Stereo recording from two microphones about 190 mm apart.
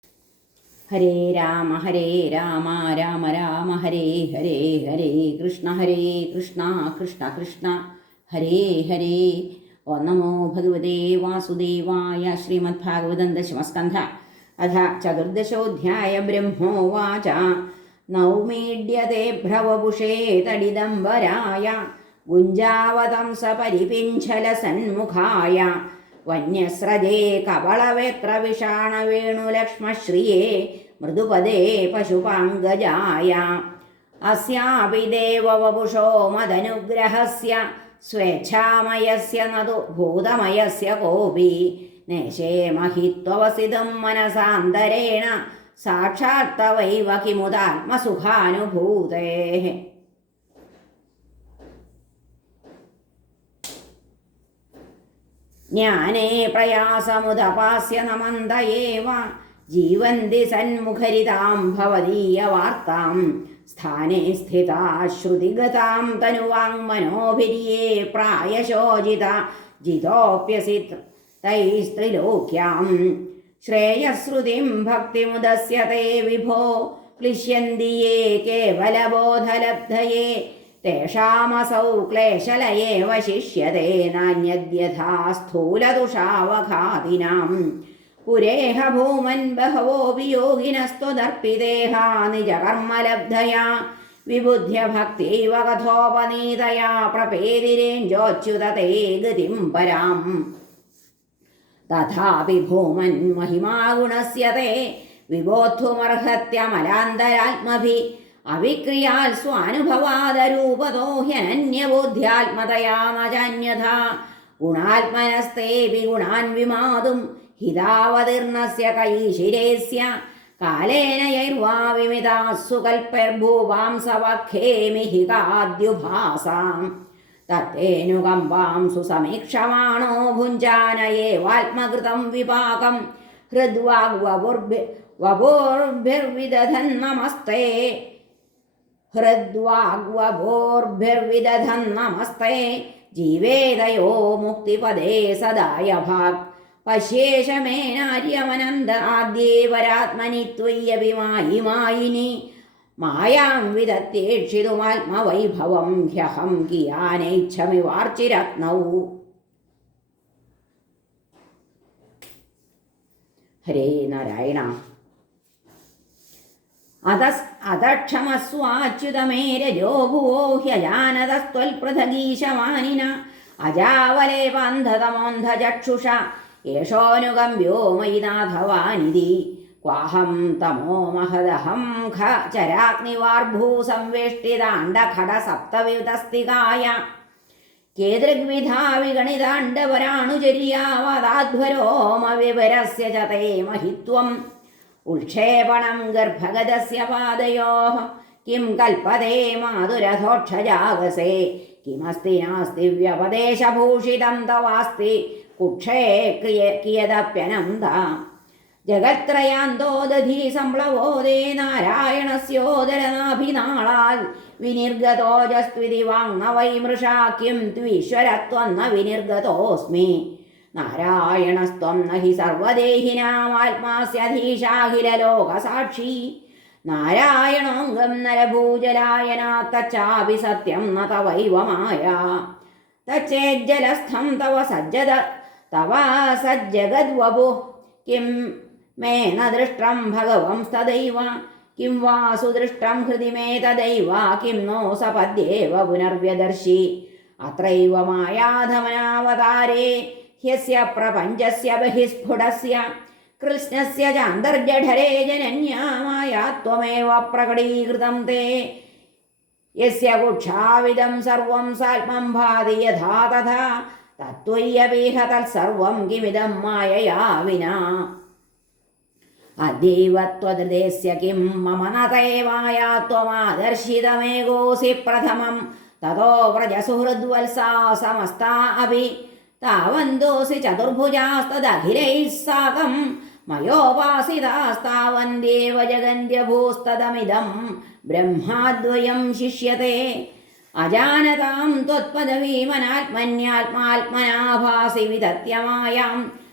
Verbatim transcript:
ഹരേ രാമ ഹരേ രാമ രാമ രാമ ഹരേ ഹരേ ഹരേ കൃഷ്ണ ഹരേ കൃഷ്ണ കൃഷ്ണ കൃഷ്ണ ഹരേ ഹരേ. ഓം നമോ ഭഗവതേ വാസുദേവായ. ശ്രീമദ് ഭാഗവതം ദശമസ്കന്ധ അഥ ചതുർദശോധ്യായ. ബ്രഹ്മോവാച നൗമീഡ്യത്തെ ഭ്രവപുഷേ തടിദംബരായ ഗുഞ്ജാവതംസ പരിപിഞ്ചല സന്മുഖായ വന്യസ്രജേ കവളവക്രവിഷാണവേണുലക്ഷ്മശ്രിയേ മൃദുപദേ പശുപാങ്കജായ അസ്യാപി ദേവവപുഷോ മദനുഗ്രഹസ്യ സ്വേച്ഛാമയസ്യ നതു ഭൂതമയസ്യ കോപി നേശേ മഹിത്വവസിതം മനസാന്തരേണ സാക്ഷാത്തവൈവ കിമുദാത്മസുഖാനുഭൂതേ. ജ്ഞാനേ പ്രയാസമുദപാസ്യ നമന്തയേവ ജീവന്തി സന്മുഖരിതാം ഭവദീയവാർത്താം സ്ഥാനേ സ്ഥിതാ ശ്രുതിഗതാം തനുവാങ്മനോഭിര്യേ പ്രായശോജിത ജിതോപ്യസി തൈസ്ത്രിലോക്യാം ശ്രേയശ്രുതിം ഭക്തിമുദസ്യ തേ വിഭോ ക്ലിശ്യന്തി യേ കേവലബോധലബ്ധയേ തേഷാമസൗ ക്ലേശലയേ വശിഷ്യതേ നാന്യദ്യഥാ സ്ഥൂലതുഷാവഘാതിനാം പുരേഹ ഭൂമൻ ബഹവോപി യോഗിനസ്ത്വദർപ്പിദേഹാ നിജകർമ്മലബ്ധയാ വിബുദ്ധ്യ ഭക്തൈവ കഥോപനീതയാ പ്രപേതിരേഞ്ചോച്യുതതേ ഗതിം പരാം. തഥാപി ഭൂമൻ മഹിമാഗുണസ്യ തേ വിബോദ്ധുമർഹത്യമലാന്തരാത്മഭി അവിക്രിയാൽ സ്വാനുഭവാദരൂപതോ ഹ്യനന്യബോധ്യാത്മതയാ ന ചാന്യഥാ ഗുണാത്മനസ്തേപി ഗുണാൻ വിമാതും ഹിതാവതീർണസ്യ കൈശിരേസ്യ കാലേന യൈർവാ വിമിതാസ്സു കൽപ്പൈർഭൂവാംസവഖേ മിഹികാദ്യുഭാസാം തത്തേനുകമ്പാം സുസമീക്ഷമാണോ ഭുഞ്ചാനയേവാത്മകൃതം വിപാകം ഹൃദ്വാഗ്വപുർഭി വപൂർഭിർവിദധന്നമസ്തേ ഹൃദ്വാഗ്വപൂർഭിർവിദധന്നമസ്തേ ജീവേദയോ മുക്തിപദേ സദായ ഭാഗ് പശ്യേഷമേനാര്യമനന്ദ ആദ്യേ പരാത്മനി ത്വയ്യപി മായി മായിനി മായാം വിദത്തേക്ഷിതുമാത്മവൈഭവം ഹ്യഹം കിയാനൈച്ഛമിവാർച്ചിരത്നൗ. ഹരേ നാരായണ. അതസ് അതക്ഷമസ്വാച്യുതമേ രജോ ഭുവോ ഹ്യജാനതസ്ത്വൽപൃഥഗീശമാനിന അജാവലേ പാന്ധതമോന്ധചക്ഷുഷ യേഷോനുകമ്പ്യോ മയി നാഥവാനിധി ക്വാഹം തമോ മഹദഹം ഖ ചരാഗ്നിവാർഭൂ സംവേഷ്ടിതാണ്ഡഖട സപ്തവിതസ്തികായ കേദൃഗ്വിധാ വിഗണിതാണ്ഡവരാണുചര്യാവതാധ്വരോമവിവരസ്യ ച തേ മഹിത്വം ഉൽക്ഷേപണം ഗർഭഗതസ്യ പാദയോഃ കിം കൽപ്പതേ മാതുരഥോക്ഷജാഗസേ കിമസ്തി നാസ്തി വ്യപദേശഭൂഷിതം തവാസ്തി കുക്ഷേ ക്രിയ കിയദപ്യനന്ത ജഗത്രയാന്തോ ദധി സംപ്ലവോ ദേ നാരായണസ്യോദരനാഭിനാളാൽ വിനിർഗതോജസ്ത്വിതി വാങ്ന വൈ മൃഷാ കിം ത്വീശ്വരത്വം ന വിനിർഗതോസ്മി നാരായണസ്ത്വം ന ഹി സർവദേഹിനാമാത്മാസ്യധീശാഖിലലോകസാക്ഷി നാരായണോംഗം നരഭൂജലായനാത്തച്ചാപി സത്യം ന തവൈവ മായാ തച്ചേജ്ജലസ്ഥം തവ സജ്ജത തവ സജ്ജഗദ്വപു കിം മേ ന ദൃഷ്ടം ഭഗവംസ്തദൈവ കിം വാ സുദൃഷ്ടം ഹൃദി മേ തദൈവ കിം നോ സപദ്യേവ പുനർവ്യദർശി അത്രൈവ മായാധമനാവതാരേ ഹ്യസ്യ പ്രപഞ്ചസ്യ ബഹിസ്ഫുടസ്യ കൃഷ്ണസ്യ ചാന്തർജഠരേ ജനന്യാ മായാത്വമേവ പ്രകടീകൃതം തേ യസ്യ കുക്ഷാവിദം സർവം സാത്മം ഭാതി യഥാ തഥാ തത്വയ്യപീഹ തത്സർവം കിമിദം മായയാ വിനാ അദ്യൈവ ത്വദൃദേസ്യ കിം മമ ന തേ മായാത്വമാദർശിതമേകോസി പ്രഥമം തതോ വ്രജസുഹൃദ്വത്സാ സമസ്താ അപി താവന്തോസി ചതുർഭുജാസ്തദഖിലൈഃ സാകം മയോപാസിതാസ്താവന്ദേവ ജഗന്ത്യഭൂസ്തദമിദം ബ്രഹ്മാദ്വയം ശിഷ്യത്തെ അജാനതാം ത്വത്പദവീമനാത്മന്യാത്മാത്മനാഭാസി വിതത്യമായാം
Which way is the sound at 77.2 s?
40° right (ahead or behind).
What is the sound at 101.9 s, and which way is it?
A woman's voice, 40° right (ahead or behind).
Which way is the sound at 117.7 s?
40° right (ahead or behind).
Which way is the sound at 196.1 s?
40° right (ahead or behind).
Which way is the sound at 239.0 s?
45° right (ahead or behind).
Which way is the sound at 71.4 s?
40° right (ahead or behind).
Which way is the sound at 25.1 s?
40° right (ahead or behind).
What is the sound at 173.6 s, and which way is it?
Speech, 40° right (ahead or behind).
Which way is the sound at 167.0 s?
40° right (ahead or behind).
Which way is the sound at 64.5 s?
40° right (ahead or behind).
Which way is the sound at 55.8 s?
35° right (ahead or behind).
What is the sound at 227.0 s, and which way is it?
A woman's voice, 40° right (ahead or behind).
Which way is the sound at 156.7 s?
45° right (ahead or behind).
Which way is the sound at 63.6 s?
40° right (ahead or behind).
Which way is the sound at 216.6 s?
40° right (ahead or behind).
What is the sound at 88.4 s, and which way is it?
A woman's voice, 40° right (ahead or behind).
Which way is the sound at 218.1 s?
40° right (ahead or behind).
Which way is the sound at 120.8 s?
40° right (ahead or behind).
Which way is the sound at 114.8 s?
40° right (ahead or behind).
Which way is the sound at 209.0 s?
40° right (ahead or behind).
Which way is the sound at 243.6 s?
40° right (ahead or behind).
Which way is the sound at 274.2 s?
40° right (ahead or behind).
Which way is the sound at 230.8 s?
40° right (ahead or behind).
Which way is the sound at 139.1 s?
40° right (ahead or behind).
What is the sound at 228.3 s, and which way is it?
A woman's voice, 40° right (ahead or behind).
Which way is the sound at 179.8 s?
40° right (ahead or behind).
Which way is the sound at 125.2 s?
40° right (ahead or behind).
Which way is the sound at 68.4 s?
40° right (ahead or behind).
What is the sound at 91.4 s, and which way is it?
A woman's voice, 40° right (ahead or behind).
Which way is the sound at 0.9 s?
35° right (ahead or behind).